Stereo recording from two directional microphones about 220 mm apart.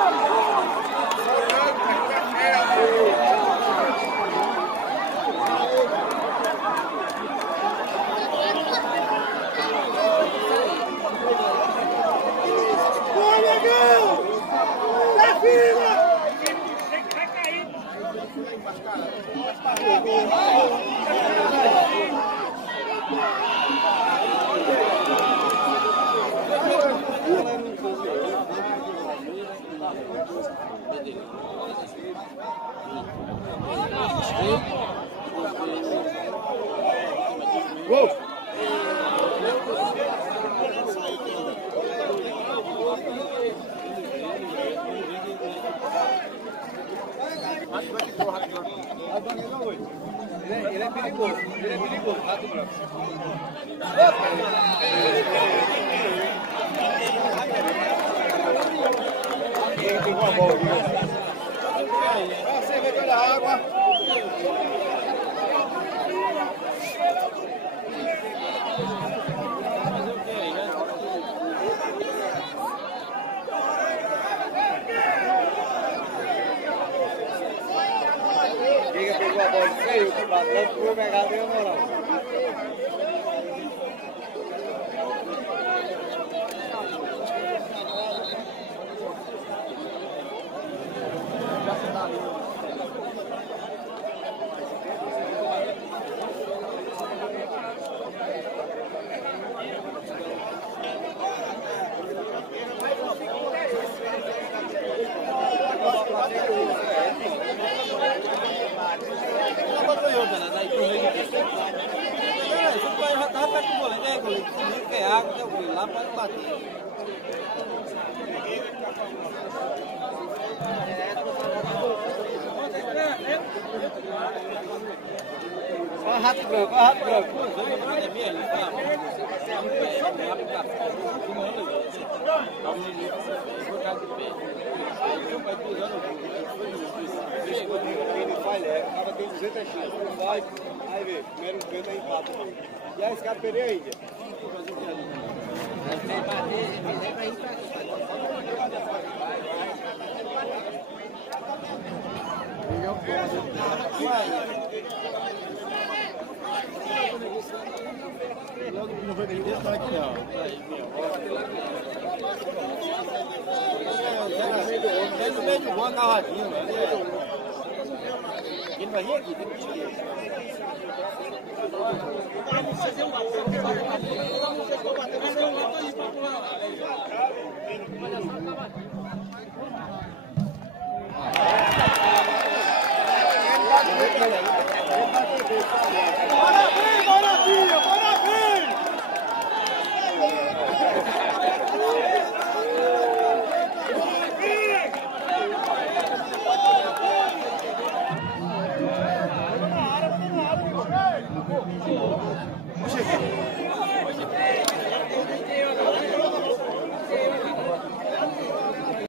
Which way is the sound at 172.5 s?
15° left (ahead or behind).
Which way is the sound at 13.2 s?
40° left (ahead or behind).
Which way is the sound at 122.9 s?
20° left (ahead or behind).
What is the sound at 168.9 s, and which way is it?
Speech, 30° right (ahead or behind).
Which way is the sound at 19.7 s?
40° left (ahead or behind).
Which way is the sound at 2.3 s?
45° left (ahead or behind).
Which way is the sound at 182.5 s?
35° left (ahead or behind).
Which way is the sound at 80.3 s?
40° right (ahead or behind).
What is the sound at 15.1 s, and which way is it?
Chatter, 40° left (ahead or behind).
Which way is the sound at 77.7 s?
35° left (ahead or behind).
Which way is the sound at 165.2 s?
30° right (ahead or behind).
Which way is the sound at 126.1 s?
40° right (ahead or behind).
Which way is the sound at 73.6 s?
35° left (ahead or behind).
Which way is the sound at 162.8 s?
20° left (ahead or behind).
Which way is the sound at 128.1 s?
30° right (ahead or behind).